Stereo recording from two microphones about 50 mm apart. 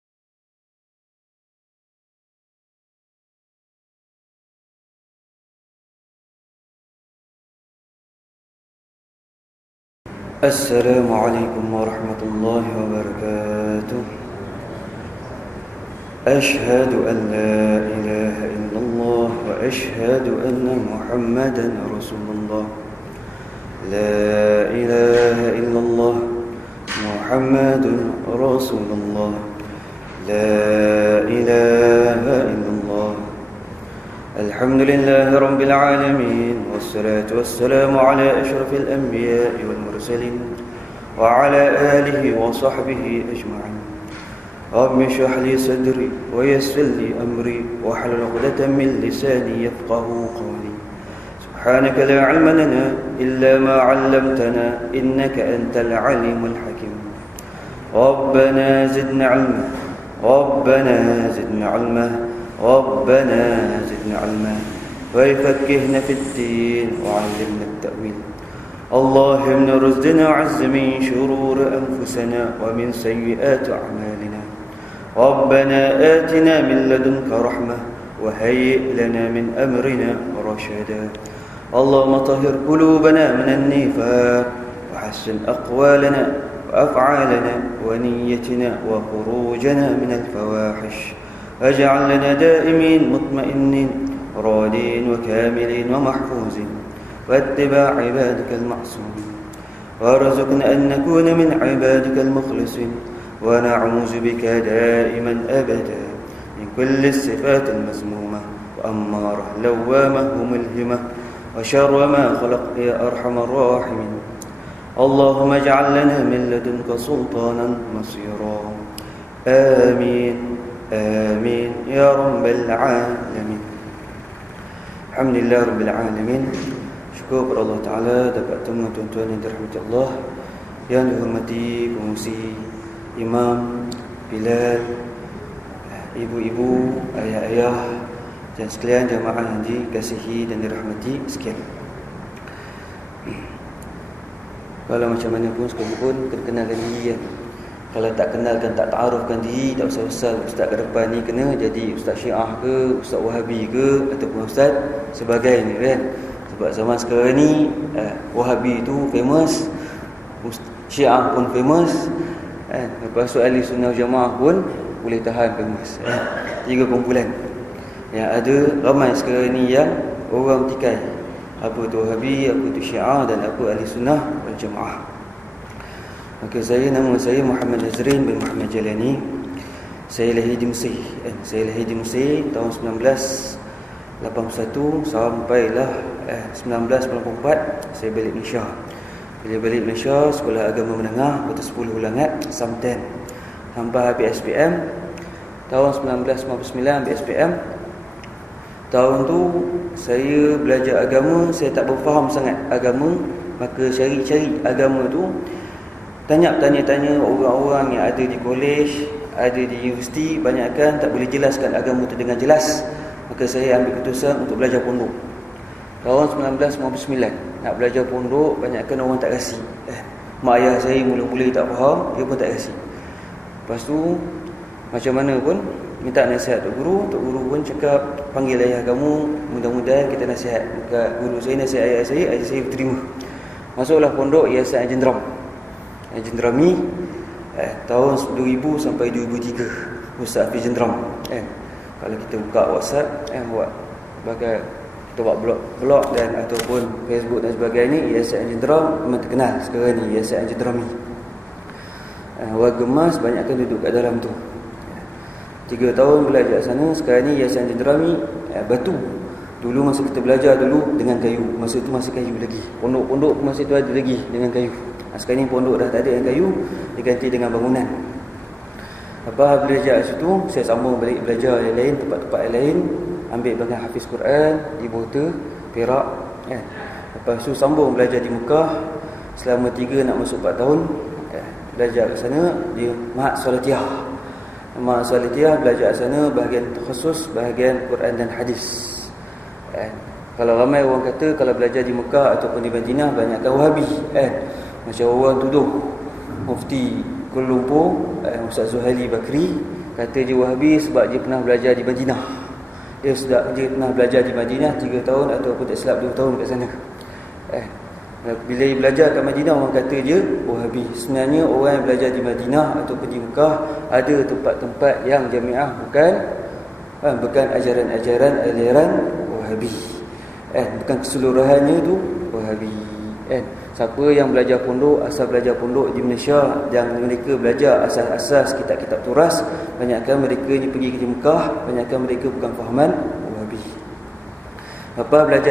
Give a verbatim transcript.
السلام عليكم ورحمة الله وبركاته. أشهد أن لا إله إلا الله وأشهد أن محمدا رسول الله. لا إله إلا الله محمد رسول الله. لا إله إلا الله. الحمد لله رب العالمين، والصلاة والسلام على أشرف الأنبياء والمرسلين وعلى آله وصحبه أجمعين. رب اشرح لي صدري ويسر لي أمري واحلل عقدة من لساني يفقهوا قولي. سبحانك لا علم لنا إلا ما علمتنا إنك أنت العليم الحكيم. ربنا زدنا علما ربنا زدنا علما ربنا زدنا علما ويفكهنا في الدين وعلمنا التأويل. اللهم رزقنا وعز من شرور أنفسنا ومن سيئات أعمالنا. ربنا آتنا من لدنك رحمة وهيئ لنا من أمرنا رشدا. اللهم طهر قلوبنا من النفاق وحسن أقوالنا وأفعالنا ونيتنا وخروجنا من الفواحش، واجعل لنا دائمين مطمئنين راضين وكاملين ومحفوظين واتباع عبادك المعصومين، وارزقنا أن نكون من عبادك المخلصين، ونعوذ بك دائما أبدا من كل الصفات المذمومة وأمارة لوامة وملهمة وشر ما خلق يا أرحم الراحمين. اللهم اجعل لنا من لدنك سلطانا نصيرا. آمين آمين يا رب العالمين. Alhamdulillah Rabbil Alamin. Syukur kepada Allah Ta'ala dapat bertemu tuan-tuan yang dirahmati Allah, yang dihormati pengurusi, imam, bilal, ibu-ibu, ayah-ayah dan sekalian jamaah yang dikasihi dan dirahmati sekalian. Kalau macam mana pun sekalipun kena kenalkan diri kan. Kalau tak kenalkan, tak ta'arufkan diri, tak usah-usah ustaz ke depan ni kena jadi ustaz Syiah ke, ustaz Wahabi ke, ataupun ustaz sebagainya kan. Sebab zaman sekarang ni eh, Wahabi tu famous, Syiah pun famous kan. Lepas tu Ahli Sunnah Jamaah pun boleh tahan famous kan. Tiga kumpulan. Yang ada ramai sekarang ni yang orang tikai apa tu Wahabi, apa tu Syiah dan apa Ahli Sunnah wal Jamaah. Okey, saya nama saya Muhammad Azrin bin Muhammad Jalani. Saya lahir di Mesir. Eh, saya lahir di Mesir tahun sembilan belas lapan puluh satu sampailah eh, sembilan belas lapan puluh empat saya balik Malaysia. Bila balik Malaysia, sekolah agama menengah kota sepuluh Ulangat, Samten. Hamba B S P M tahun sembilan belas sembilan puluh sembilan B S P M. Tahun tu saya belajar agama, saya tak berfaham sangat agama, maka cari-cari agama tu, tanya tanya-tanya orang-orang yang ada di kolej, ada di universiti, banyakkan tak boleh jelaskan agama tu dengan jelas. Maka saya ambil keputusan untuk belajar pondok. Tahun sembilan belas sembilan puluh sembilan nak belajar pondok, banyakkan orang tak kasi. Eh, mak ayah saya mula-mula tak faham, dia pun tak kasi. Lepas tu macam mana pun minta nasihat Tok Guru. Tok Guru pun cakap, panggil ayah kamu, mudah-mudahan kita nasihat. Maka guru saya nasihat ayah saya, ayah saya berterima. Masuklah pondok Yayasan Ajenderam, Ajenderami, eh, tahun dua ribu sampai dua ribu tiga, Ustaz Hafiz Ajenderam. Eh, kalau kita buka WhatsApp, eh, buat bagai kita buat blog, blog dan ataupun Facebook dan sebagainya, Yayasan Ajenderam memang terkenal sekarang ni, Yayasan Ajenderami. Eh, warga emas banyakkan duduk kat dalam tu. Tiga tahun belajar sana. Sekarang ni Yayasan Ajenderami eh, batu. Dulu masa kita belajar dulu dengan kayu. Masa tu masih kayu lagi. Pondok-pondok masa tu ada lagi dengan kayu. Sekarang ni pondok dah tak ada dengan kayu, diganti dengan bangunan. Apa belajar kat situ, saya sambung balik belajar yang lain, tempat-tempat yang lain. Ambil bagian hafiz Quran di Bota, Perak. Eh. Lepas tu sambung belajar di Mekah selama tiga nak masuk empat tahun. Eh. Belajar kat sana di Mahat Salatiyah. Mahat Salatiyah belajar kat sana bahagian khusus, bahagian Quran dan hadis. Eh. Kalau ramai orang kata kalau belajar di Mekah ataupun di Madinah banyakkan Wahabi. Eh. Macam orang tuduh Mufti Kuala Lumpur, eh, Ustaz Zuhaili Bakri, kata dia Wahabi sebab dia pernah belajar di Madinah. Dia sudah dia pernah belajar di Madinah tiga tahun ataupun tak silap dua tahun kat sana. Eh, bila dia belajar kat Madinah, orang kata dia Wahabi. Sebenarnya orang yang belajar di Madinah ataupun di Mekah ada tempat-tempat yang jamiah bukan eh, bukan ajaran-ajaran aliran Wahabi. Eh, bukan keseluruhannya tu Wahabi. Eh, siapa yang belajar pondok, asal belajar pondok di Malaysia, yang mereka belajar asas-asas kitab-kitab turas, banyakkan mereka ni pergi ke Mekah, banyakkan mereka bukan fahaman Wahabi. Apa belajar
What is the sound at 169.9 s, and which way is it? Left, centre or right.
A man's voice, centre.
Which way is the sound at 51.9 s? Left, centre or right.
Centre.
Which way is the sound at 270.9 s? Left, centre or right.
Right.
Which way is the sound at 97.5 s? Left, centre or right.
Centre.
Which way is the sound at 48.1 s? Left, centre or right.
Centre.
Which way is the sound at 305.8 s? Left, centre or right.
Right.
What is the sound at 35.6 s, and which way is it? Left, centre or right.
Speech, right.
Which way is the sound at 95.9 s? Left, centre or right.
Right.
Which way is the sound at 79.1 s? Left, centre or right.
Centre.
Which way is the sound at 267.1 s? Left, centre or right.
Right.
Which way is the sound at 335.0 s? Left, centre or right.
Right.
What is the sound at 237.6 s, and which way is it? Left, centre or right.
A man's voice, centre.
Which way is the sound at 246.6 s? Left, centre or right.
Right.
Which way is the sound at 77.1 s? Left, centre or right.
Centre.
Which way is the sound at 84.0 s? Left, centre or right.
Centre.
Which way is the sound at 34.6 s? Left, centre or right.
Centre.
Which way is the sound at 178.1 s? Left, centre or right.
Centre.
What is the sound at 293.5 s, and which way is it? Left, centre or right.
A man's voice, centre.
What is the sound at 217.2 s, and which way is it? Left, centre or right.
A man's voice, centre.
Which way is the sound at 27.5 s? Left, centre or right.
Centre.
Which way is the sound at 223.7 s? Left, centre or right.
Centre.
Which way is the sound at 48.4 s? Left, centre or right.
Centre.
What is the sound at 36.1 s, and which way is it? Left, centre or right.
Mantra, centre.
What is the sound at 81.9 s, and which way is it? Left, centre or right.
Mantra, centre.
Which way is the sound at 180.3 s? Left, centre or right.
Centre.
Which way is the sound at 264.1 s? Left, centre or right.
Right.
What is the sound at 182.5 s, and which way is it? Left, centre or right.
A man's voice, right.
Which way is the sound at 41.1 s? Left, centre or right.
Centre.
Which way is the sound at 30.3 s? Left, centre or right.
Centre.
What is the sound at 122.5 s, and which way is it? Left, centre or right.
Speech, centre.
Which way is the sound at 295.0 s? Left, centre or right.
Right.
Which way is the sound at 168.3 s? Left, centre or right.
Centre.